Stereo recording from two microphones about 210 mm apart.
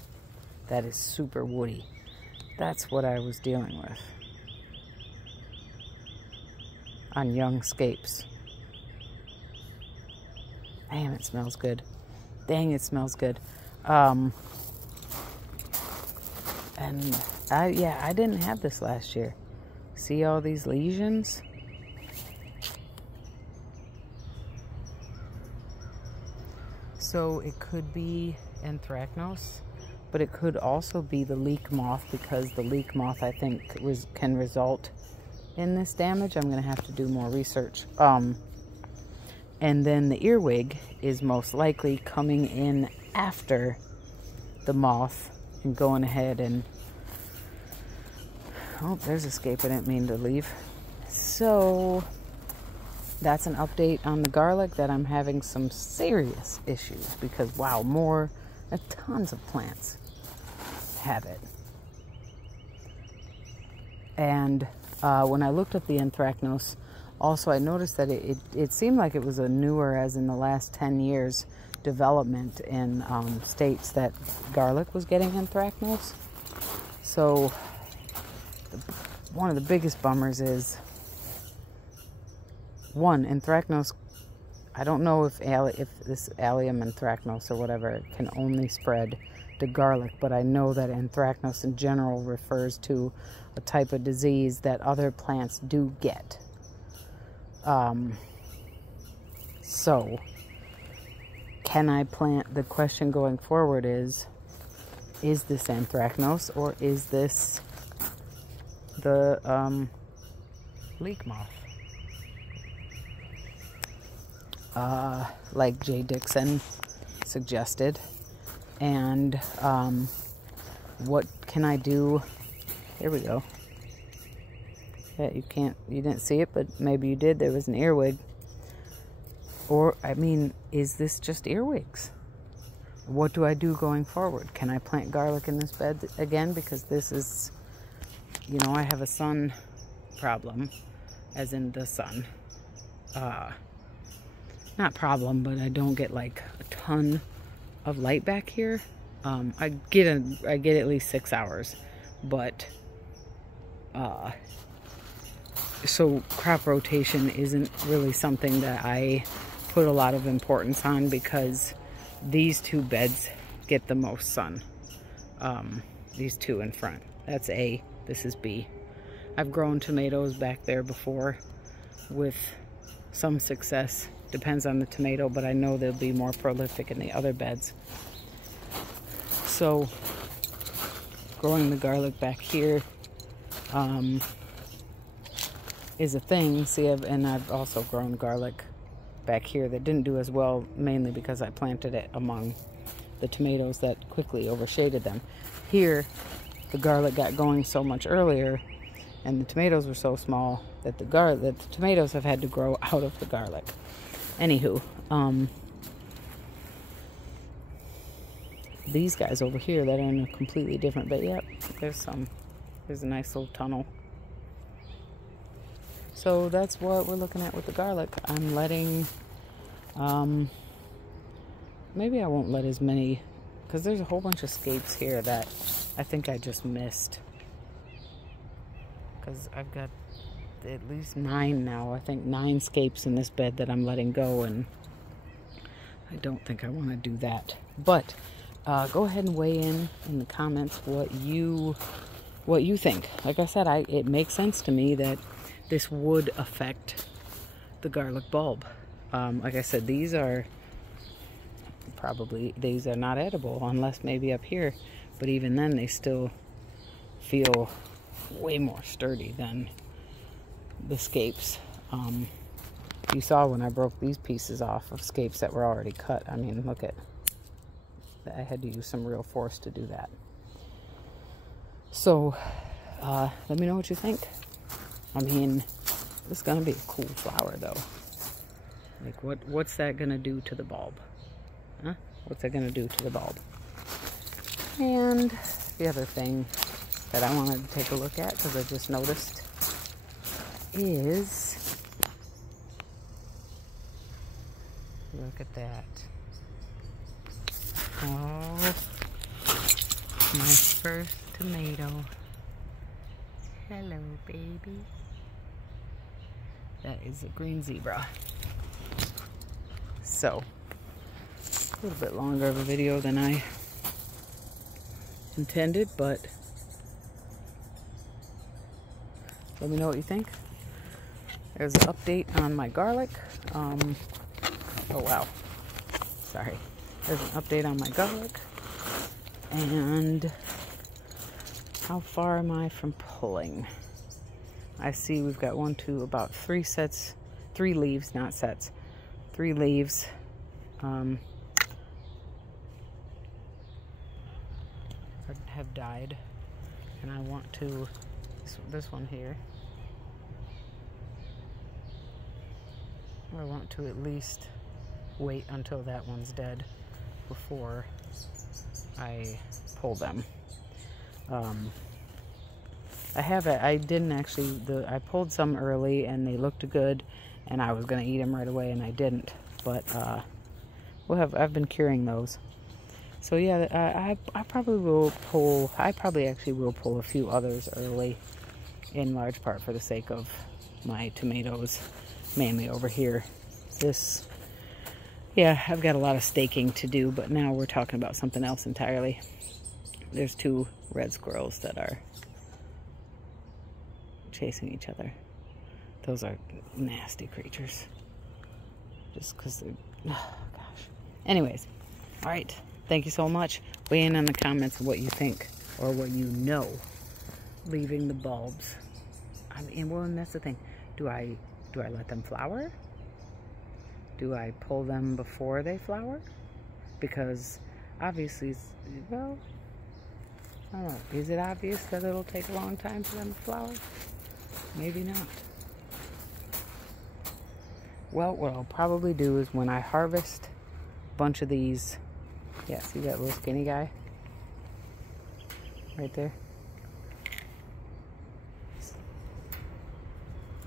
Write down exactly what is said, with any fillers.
that is super woody. That's what I was dealing with on young scapes. Damn, it smells good. Dang, it smells good. Um, and I, yeah, I didn't have this last year. See all these lesions? So it could be anthracnose, but it could also be the leek moth, because the leek moth, I think, was, can result in this damage. I'm going to have to do more research. Um, and then the earwig is most likely coming in after the moth and going ahead and... Oh, there's a scape I didn't mean to leave. So that's an update on the garlic, that I'm having some serious issues because, wow, more, uh, tons of plants have it. And uh, when I looked up the anthracnose, also I noticed that it, it, it seemed like it was a newer, as in the last ten years, development in um, states that garlic was getting anthracnose. So one of the biggest bummers is, one, anthracnose, I don't know if if this allium anthracnose or whatever can only spread to garlic, but I know that anthracnose in general refers to a type of disease that other plants do get. Um, so, can I plant, the question going forward is, is this anthracnose or is this the um, leek moth? Uh, like Jay Dixon suggested. And um, what can I do? Here we go. Yeah, you can't, you didn't see it, but maybe you did. There was an earwig. Or, I mean, is this just earwigs? What do I do going forward? Can I plant garlic in this bed again? Because this is, you know, I have a sun problem, as in the sun. Uh, not problem, but I don't get like a ton of light back here. Um, I get a, I get at least six hours, but uh, so crop rotation isn't really something that I put a lot of importance on, because these two beds get the most sun. Um, these two in front. That's A. This is B. I've grown tomatoes back there before with some success. Depends on the tomato, but I know they'll be more prolific in the other beds. So, growing the garlic back here um, is a thing. See, I've, and I've also grown garlic back here that didn't do as well, mainly because I planted it among the tomatoes that quickly overshaded them. Here, the garlic got going so much earlier, and the tomatoes were so small that the gar that the tomatoes have had to grow out of the garlic. Anywho, um, these guys over here that are in a completely different bed. Yep, there's some. There's a nice little tunnel. So that's what we're looking at with the garlic. I'm letting, um, maybe I won't let as many, because there's a whole bunch of scapes here that I think I just missed. Because I've got at least nine now. I think nine scapes in this bed that I'm letting go, and I don't think I want to do that. But uh, go ahead and weigh in in the comments what you what you think. Like I said, I it makes sense to me that this would affect the garlic bulb. Um, like I said, these are probably these are not edible unless maybe up here, but even then they still feel way more sturdy than the scapes. Um, you saw when I broke these pieces off of scapes that were already cut. I mean, look at that. I had to use some real force to do that. So uh, let me know what you think. I mean, this is gonna be a cool flower though. Like what what's that gonna do to the bulb? Huh? What's that gonna do to the bulb? And the other thing that I wanted to take a look at, because I just noticed, is look at that. Oh, my first tomato. Hello, baby. That is a green zebra. So, a little bit longer of a video than I intended, but let me know what you think. There's an update on my garlic. Um, oh wow, sorry. There's an update on my garlic. And how far am I from pulling? I see we've got one, two, about three sets, three leaves, not sets, three leaves. Um, have died, and I want to this, this one here. I want to at least wait until that one's dead before I pull them. Um, I have it. I didn't actually. The I pulled some early, and they looked good, and I was gonna eat them right away, and I didn't. But uh, we'll have. I've been curing those. So yeah, I, I probably will pull, I probably actually will pull a few others early, in large part for the sake of my tomatoes, mainly over here. This, yeah, I've got a lot of staking to do, but now we're talking about something else entirely. There's two red squirrels that are chasing each other. Those are nasty creatures. Just because they're, oh gosh. Anyways, all right. Thank you so much. Weigh in on the comments of what you think or what you know. Leaving the bulbs. I mean, well, and that's the thing. Do I do I let them flower? Do I pull them before they flower? Because obviously, well, I don't know. Is it obvious that it'll take a long time for them to flower? Maybe not. Well, what I'll probably do is when I harvest a bunch of these. Yeah, see that little skinny guy? Right there?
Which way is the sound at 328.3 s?
Centre (ahead or behind).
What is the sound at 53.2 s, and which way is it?
Speech, centre (ahead or behind).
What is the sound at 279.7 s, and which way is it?
Speech, 10° left (ahead or behind).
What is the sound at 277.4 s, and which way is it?
Speech, 15° left (ahead or behind).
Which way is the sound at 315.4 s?
10° left (ahead or behind).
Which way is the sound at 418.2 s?
15° left (ahead or behind).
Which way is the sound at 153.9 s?
Centre (ahead or behind).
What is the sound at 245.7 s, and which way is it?
Speech, 5° left (ahead or behind).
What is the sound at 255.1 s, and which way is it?
Speech, 5° left (ahead or behind).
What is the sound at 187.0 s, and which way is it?
Speech, 20° left (ahead or behind).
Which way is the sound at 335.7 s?
15° left (ahead or behind).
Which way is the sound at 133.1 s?
10° right (ahead or behind).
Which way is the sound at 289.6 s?
5° left (ahead or behind).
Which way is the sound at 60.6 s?
5° right (ahead or behind).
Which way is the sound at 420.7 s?
15° left (ahead or behind).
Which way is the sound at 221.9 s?
30° left (ahead or behind).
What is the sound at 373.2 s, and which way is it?
Speech, 30° left (ahead or behind).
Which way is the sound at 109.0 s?
Centre (ahead or behind).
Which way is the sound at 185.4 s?
Centre (ahead or behind).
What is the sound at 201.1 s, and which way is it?
Speech, 20° left (ahead or behind).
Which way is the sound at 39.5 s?
5° right (ahead or behind).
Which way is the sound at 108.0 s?
10° left (ahead or behind).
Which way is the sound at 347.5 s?
5° left (ahead or behind).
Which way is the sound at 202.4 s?
Centre (ahead or behind).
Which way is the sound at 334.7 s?
5° left (ahead or behind).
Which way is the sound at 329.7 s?
10° left (ahead or behind).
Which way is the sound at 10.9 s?
5° right (ahead or behind).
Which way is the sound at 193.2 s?
30° left (ahead or behind).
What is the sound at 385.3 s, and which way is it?
Speech, 5° left (ahead or behind).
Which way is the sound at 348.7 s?
5° left (ahead or behind).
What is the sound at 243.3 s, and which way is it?
Speech, 25° left (ahead or behind).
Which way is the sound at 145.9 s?
15° left (ahead or behind).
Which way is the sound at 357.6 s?
Centre (ahead or behind).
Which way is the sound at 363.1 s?
10° left (ahead or behind).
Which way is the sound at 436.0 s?
5° left (ahead or behind).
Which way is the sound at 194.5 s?
20° left (ahead or behind).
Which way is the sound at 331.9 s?
25° left (ahead or behind).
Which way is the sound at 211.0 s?
15° left (ahead or behind).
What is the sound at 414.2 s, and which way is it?
Speech, 10° left (ahead or behind).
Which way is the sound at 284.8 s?
20° left (ahead or behind).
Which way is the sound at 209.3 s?
35° left (ahead or behind).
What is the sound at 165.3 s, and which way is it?
Speech, 5° right (ahead or behind).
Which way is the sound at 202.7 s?
15° left (ahead or behind).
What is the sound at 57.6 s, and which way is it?
Speech, 5° right (ahead or behind).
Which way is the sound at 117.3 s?
Centre (ahead or behind).